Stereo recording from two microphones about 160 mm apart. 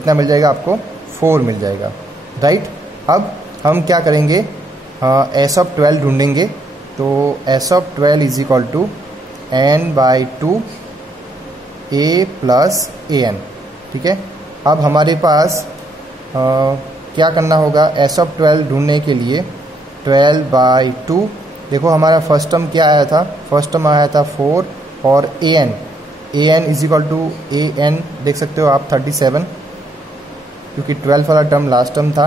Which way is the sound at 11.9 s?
25° right (ahead or behind).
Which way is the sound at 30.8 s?
25° right (ahead or behind).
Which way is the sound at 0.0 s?
25° right (ahead or behind).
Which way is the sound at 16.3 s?
25° right (ahead or behind).